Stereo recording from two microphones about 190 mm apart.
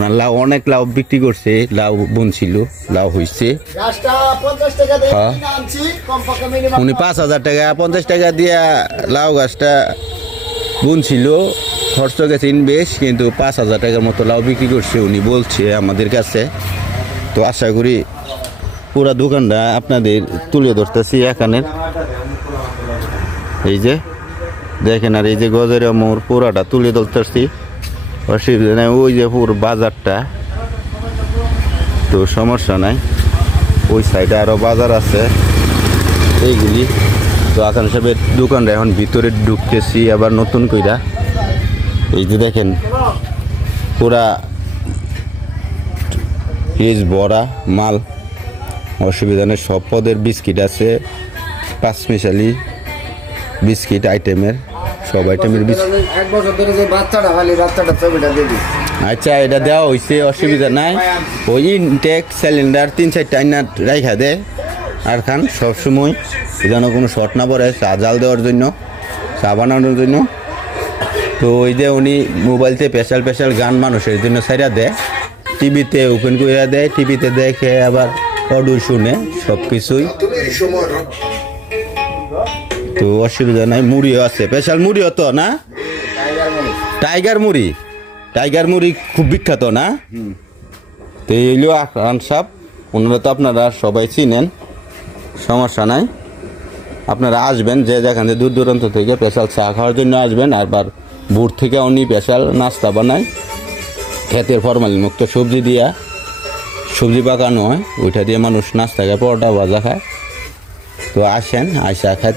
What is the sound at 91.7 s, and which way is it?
A man's voice, 25° right (ahead or behind).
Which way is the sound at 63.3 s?
65° right (ahead or behind).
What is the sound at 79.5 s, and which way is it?
Speech, 65° right (ahead or behind).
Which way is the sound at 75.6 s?
50° right (ahead or behind).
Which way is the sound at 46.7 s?
35° right (ahead or behind).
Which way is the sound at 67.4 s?
45° right (ahead or behind).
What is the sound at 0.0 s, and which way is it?
Speech, 60° right (ahead or behind).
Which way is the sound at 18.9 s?
40° right (ahead or behind).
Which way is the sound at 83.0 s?
45° right (ahead or behind).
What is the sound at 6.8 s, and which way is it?
Speech, 70° right (ahead or behind).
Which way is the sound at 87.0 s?
90° right.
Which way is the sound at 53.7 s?
60° right (ahead or behind).